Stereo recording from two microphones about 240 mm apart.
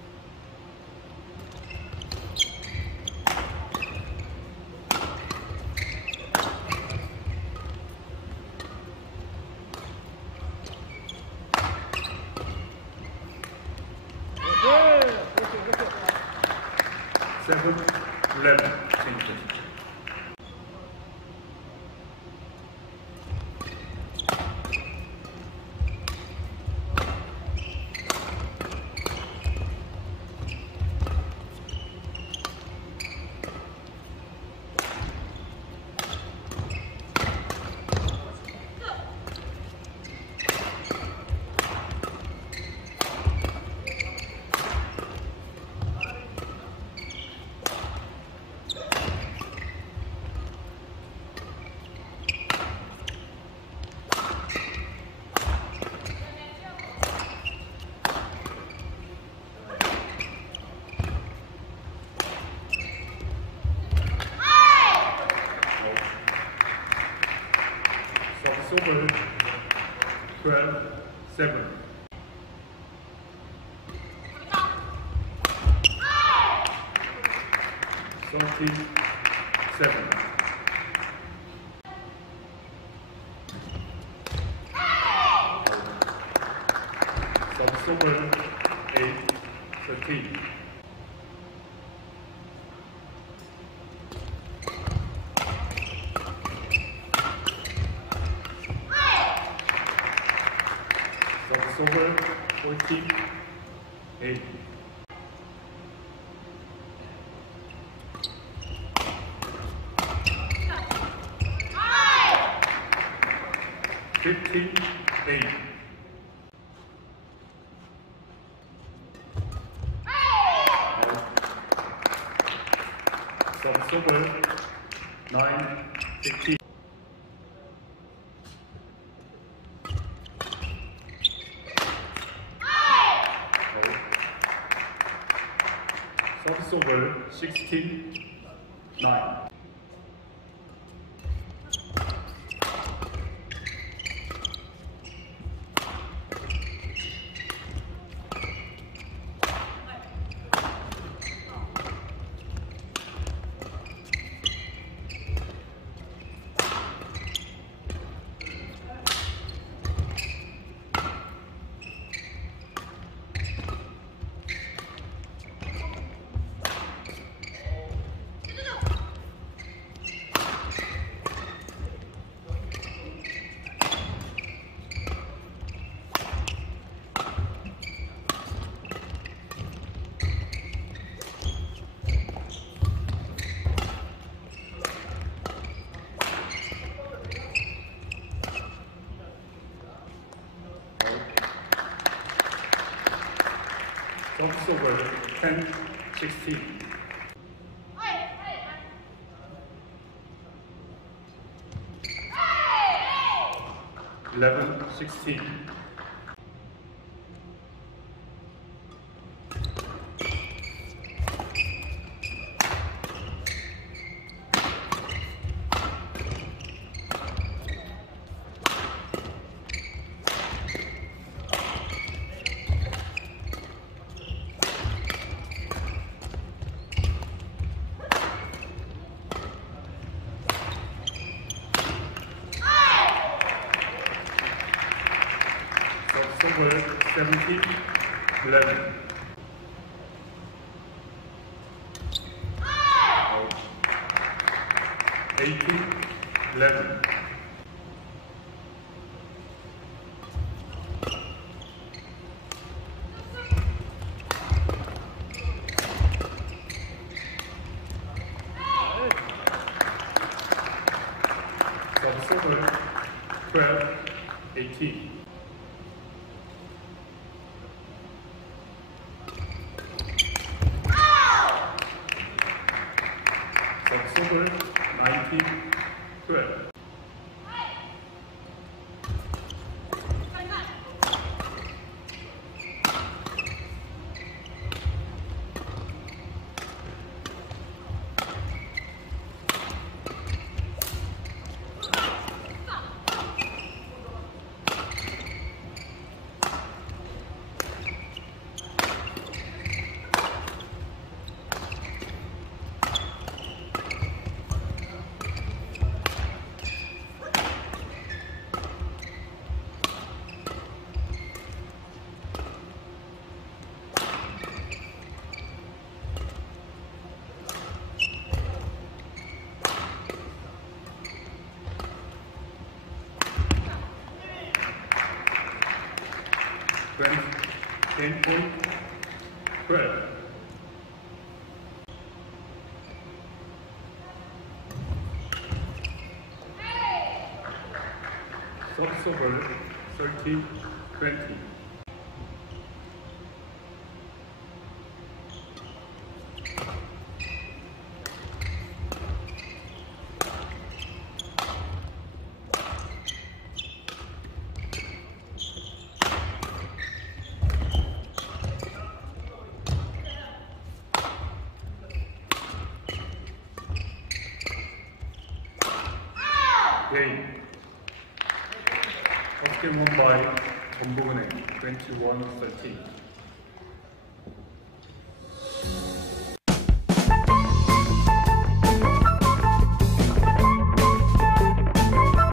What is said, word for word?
seven, eleven, changes. Over twelve, seven. Salty, seven. Subsober, eight, thirteen. Over fourteen, eight. Fifteen, eight. Subsober, nine, fifteen. Subsober, sixteen, nine. Subsober, ten, sixteen. eleven sixteen. seventeen eleven. eighteen eleven. twelve eighteen. October nineteen twelve. ten point twelve. Shots over thirteen twenty. Game. First game won by 전북은행 twenty-one thirteen.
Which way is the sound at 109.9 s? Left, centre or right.
Centre.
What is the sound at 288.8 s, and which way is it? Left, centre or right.
Music, centre.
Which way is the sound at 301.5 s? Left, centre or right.
Centre.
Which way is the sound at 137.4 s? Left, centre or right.
Right.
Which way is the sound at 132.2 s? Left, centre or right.
Centre.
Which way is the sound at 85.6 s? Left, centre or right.
Right.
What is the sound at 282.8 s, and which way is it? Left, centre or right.
Basketball bounce, centre.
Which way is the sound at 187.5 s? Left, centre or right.
Centre.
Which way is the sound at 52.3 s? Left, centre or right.
Centre.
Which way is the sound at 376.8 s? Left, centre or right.
Centre.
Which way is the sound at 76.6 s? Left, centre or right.
Left.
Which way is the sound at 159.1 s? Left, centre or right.
Centre.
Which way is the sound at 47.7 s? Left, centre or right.
Centre.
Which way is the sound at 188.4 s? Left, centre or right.
Centre.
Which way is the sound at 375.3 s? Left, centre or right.
Right.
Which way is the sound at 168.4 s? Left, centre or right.
Centre.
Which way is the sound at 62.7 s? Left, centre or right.
Centre.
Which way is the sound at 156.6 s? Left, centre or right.
Centre.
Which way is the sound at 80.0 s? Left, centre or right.
Left.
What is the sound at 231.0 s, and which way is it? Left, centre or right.
Basketball bounce, centre.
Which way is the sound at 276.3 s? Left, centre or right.
Right.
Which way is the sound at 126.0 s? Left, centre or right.
Centre.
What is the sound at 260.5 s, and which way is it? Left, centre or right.
Applause, right.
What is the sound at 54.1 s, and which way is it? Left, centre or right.
Thump, centre.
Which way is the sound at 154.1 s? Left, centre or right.
Centre.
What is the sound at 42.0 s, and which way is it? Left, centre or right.
Basketball bounce, centre.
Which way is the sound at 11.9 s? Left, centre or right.
Centre.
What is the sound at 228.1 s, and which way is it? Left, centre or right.
Whip, centre.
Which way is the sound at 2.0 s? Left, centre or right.
Centre.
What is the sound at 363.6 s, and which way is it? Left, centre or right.
Music, centre.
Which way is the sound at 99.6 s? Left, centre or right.
Left.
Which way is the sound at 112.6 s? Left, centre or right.
Left.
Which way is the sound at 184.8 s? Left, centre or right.
Centre.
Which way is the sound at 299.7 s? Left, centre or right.
Centre.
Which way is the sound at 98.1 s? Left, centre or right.
Centre.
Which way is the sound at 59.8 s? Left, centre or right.
Centre.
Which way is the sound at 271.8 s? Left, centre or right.
Left.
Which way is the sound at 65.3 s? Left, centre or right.
Left.